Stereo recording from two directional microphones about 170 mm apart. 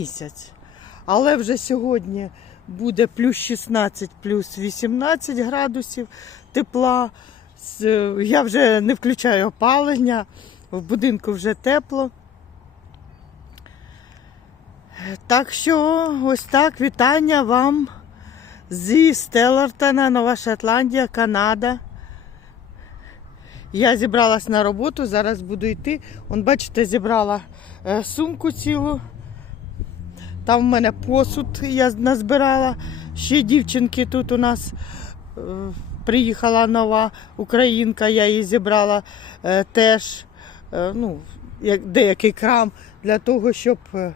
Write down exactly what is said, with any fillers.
місяць. Але вже сьогодні буде плюс шістнадцять, плюс вісімнадцять градусів тепла. Я вже не включаю опалення, в будинку вже тепло. Так що ось так, вітання вам зі Стеллартона, Нова Шотландія, Канада. Я зібралась на роботу, зараз буду йти. Вон, бачите, зібрала сумку цілу. Там в мене посуд я назбирала. Ще дівчинки тут у нас приїхала нова українка, я її зібрала теж, ну, деякий крам для того, щоб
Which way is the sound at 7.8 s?
30° left (ahead or behind).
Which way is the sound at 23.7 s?
25° left (ahead or behind).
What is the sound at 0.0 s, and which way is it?
A man's voice, 20° left (ahead or behind).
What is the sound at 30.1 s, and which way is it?
A man's voice, 25° left (ahead or behind).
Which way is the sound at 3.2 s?
15° left (ahead or behind).